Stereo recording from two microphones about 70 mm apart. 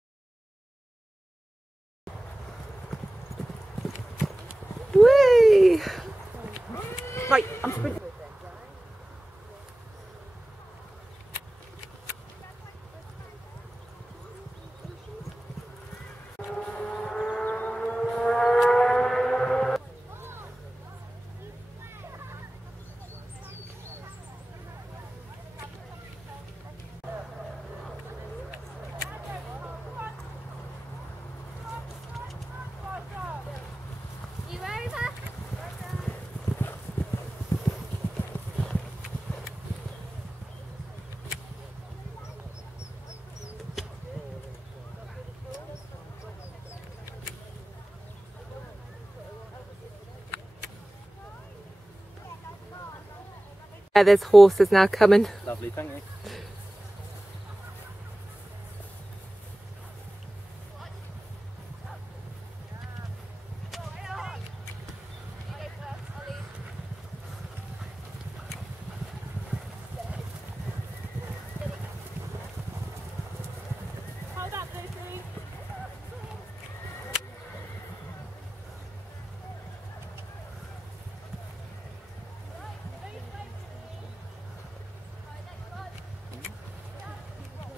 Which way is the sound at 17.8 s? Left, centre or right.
Centre.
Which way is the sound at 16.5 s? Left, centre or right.
Centre.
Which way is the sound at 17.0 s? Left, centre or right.
Centre.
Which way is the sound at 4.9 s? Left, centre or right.
Centre.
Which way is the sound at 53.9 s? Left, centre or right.
Centre.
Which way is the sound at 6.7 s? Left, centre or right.
Left.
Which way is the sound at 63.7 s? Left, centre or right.
Centre.